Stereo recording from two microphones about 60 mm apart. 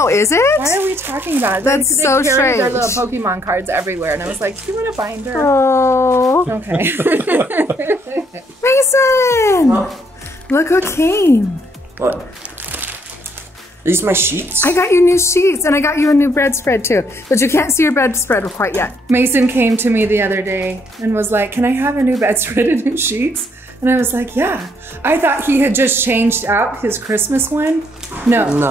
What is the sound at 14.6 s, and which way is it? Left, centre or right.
A woman's voice, left.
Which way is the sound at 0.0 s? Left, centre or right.
Left.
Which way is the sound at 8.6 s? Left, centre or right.
Left.